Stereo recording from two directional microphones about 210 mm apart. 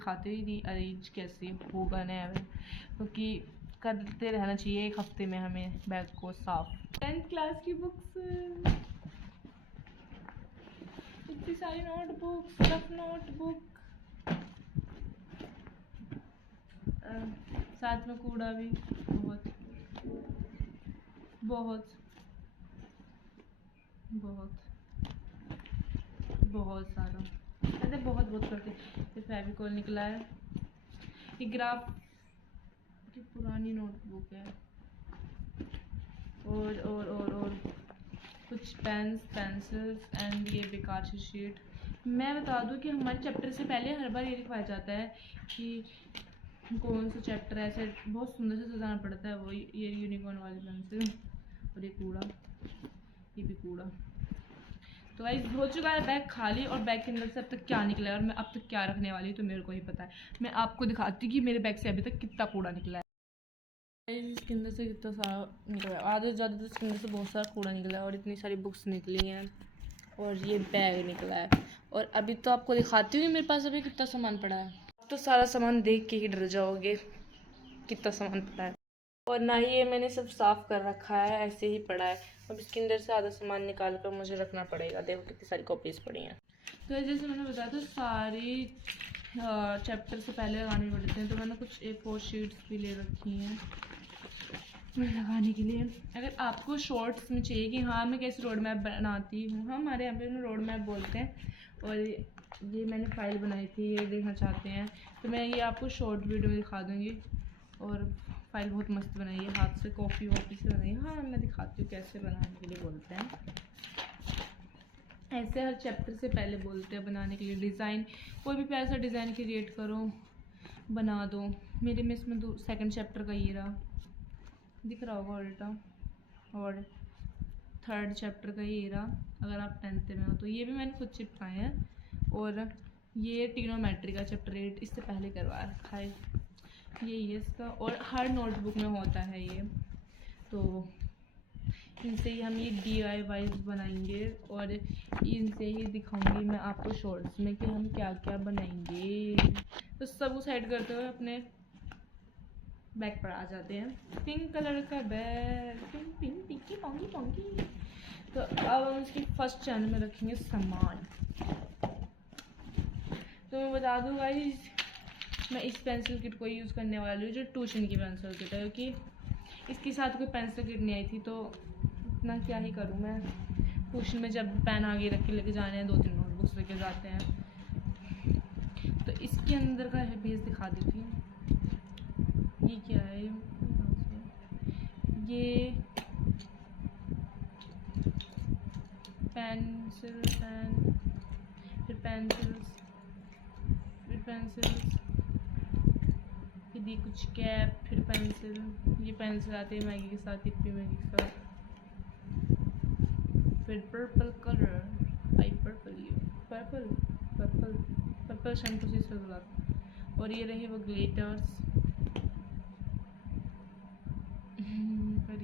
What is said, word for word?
खातिर ही अरेंज कैसे होगा ना हमें, क्योंकि करते रहना चाहिए एक हफ्ते में हमें बैग को साफ। टेंथ क्लास की बुक्स, इतनी सारी नोटबुक्स, रफ नोटबुक, साथ में कूड़ा भी बहुत बहुत बहुत बहुत सारा, ऐसे बहुत बहुत करते। फिर फेविकॉल निकला है, ये ग्राफ की पुरानी नोटबुक है, और और और और कुछ पेन्स, पेंसिल्स एंड ये बेकार सी शीट। मैं बता दूं कि हमारे चैप्टर से पहले हर बार ये लिखवाया जाता है कि कौन सा चैप्टर है, ऐसे बहुत सुंदर से सजाना पड़ता है। वो ये यूनिकॉर्न वाली पेंसिल, और ये कूड़ा, ये भी कूड़ा। तो गाइस हो चुका है बैग खाली, और बैग के अंदर से अब तक क्या निकला है और मैं अब तक क्या रखने वाली हूँ तो मेरे को ही पता है। मैं आपको दिखाती हूँ कि मेरे बैग से अभी तक कितना कूड़ा निकला है। इसके अंदर से कितना सारा निकला है, आधे से ज़्यादा तो इसके अंदर से बहुत सारा कूड़ा निकला है, और इतनी सारी बुक्स निकली हैं, और ये बैग निकला है। और अभी तो आपको दिखाती हूँ कि मेरे पास अभी कितना सामान पड़ा है। तो सारा सामान देख के ही डर जाओगे कितना सामान पड़ा है, और ना ही ये मैंने सब साफ़ कर रखा है, ऐसे ही पड़ा है। अब इसके अंदर से आधा सामान निकाल कर मुझे रखना पड़ेगा। देखो कितनी सारी कॉपीज़ पड़ी हैं। तो जैसे मैंने बताया था सारी चैप्टर से पहले लगाने पड़ते हैं, तो मैंने कुछ ए फोर शीट्स भी ले रखी हैं लगाने के लिए। अगर आपको शॉर्ट्स में चाहिए कि हाँ मैं कैसे रोड मैप बनाती हूँ, हाँ हमारे यहाँ पे रोड मैप बोलते हैं, और ये मैंने फ़ाइल बनाई थी, ये देखना चाहते हैं तो मैं ये आपको शॉर्ट वीडियो में दिखा दूँगी। और फाइल बहुत मस्त बनाई है, हाथ से कॉपी वॉपी से बनाई है। हाँ मैं दिखाती हूँ कैसे बनाने के लिए बोलते हैं। ऐसे हर चैप्टर से पहले बोलते हैं बनाने के लिए डिज़ाइन, कोई भी प्यारा सा डिज़ाइन क्रिएट करो, बना दो। मेरे में इसमें दो सेकंड चैप्टर का ये रहा, दिख रहा होगा उल्टा, और थर्ड चैप्टर का ये रहा अगर आप टेंथ में हो तो। ये भी मैंने खुद चिपकाए हैं, और ये ट्रिग्नोमेट्री का चैप्टर एट इससे पहले करवा रखा है, ये ये इसका, और हर नोटबुक में होता है ये। तो इनसे ही हम ये डी आई वाइज बनाएंगे, और इनसे ही दिखाऊंगी मैं आपको शॉर्ट्स में कि हम क्या क्या बनाएंगे। तो सब साइड करते हुए अपने बैग पर आ जाते हैं। पिंक कलर का बैग, पिंक पिंक टिक्की पोंगी पोंगी। तो अब हम इसकी फर्स्ट चैनल में रखेंगे सामान। तो मैं बता दूँ गाइस, मैं इस पेंसिल किट को यूज़ करने वाली हूँ जो ट्यूशन की पेंसिल किट है, क्योंकि इसके साथ कोई पेंसिल किट नहीं आई थी, तो इतना क्या ही करूँ मैं। ट्यूशन में जब पेन आगे रख के लेके जाने हैं, दो तीन नोटबुक्स लेके जाते हैं। तो इसके अंदर का बेस दिखा देती हूँ। ये क्या है, ये पेंसिल, पेन, फिर पेंसिल्स, फिर पेंसिल्स, फिर ये कुछ कैप, फिर पेंसिल। ये पेंसिल आती है मैगी के साथ, हिप्पी मैगी के साथ। फिर purple colour, I purple, you purple purple purple shampoo से सजाता। और ये रहे वो ग्लिटर्स,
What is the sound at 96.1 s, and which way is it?
A woman's voice, centre (ahead or behind).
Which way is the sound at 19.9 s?
30° right (ahead or behind).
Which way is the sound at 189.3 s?
5° right (ahead or behind).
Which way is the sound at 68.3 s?
5° right (ahead or behind).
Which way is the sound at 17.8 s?
Centre (ahead or behind).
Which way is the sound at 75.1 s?
5° right (ahead or behind).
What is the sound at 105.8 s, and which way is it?
A woman's voice, centre (ahead or behind).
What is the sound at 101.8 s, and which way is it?
A woman's voice, centre (ahead or behind).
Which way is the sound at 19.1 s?
20° right (ahead or behind).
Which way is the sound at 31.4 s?
Centre (ahead or behind).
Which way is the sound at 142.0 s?
35° right (ahead or behind).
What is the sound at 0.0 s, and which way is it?
A woman's voice, centre (ahead or behind).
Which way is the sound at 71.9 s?
20° right (ahead or behind).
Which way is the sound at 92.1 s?
Centre (ahead or behind).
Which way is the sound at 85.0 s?
10° right (ahead or behind).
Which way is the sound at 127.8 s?
Centre (ahead or behind).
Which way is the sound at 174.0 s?
Centre (ahead or behind).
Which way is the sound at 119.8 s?
Centre (ahead or behind).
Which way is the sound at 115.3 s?
Centre (ahead or behind).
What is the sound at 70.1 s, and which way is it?
Speech, 30° right (ahead or behind).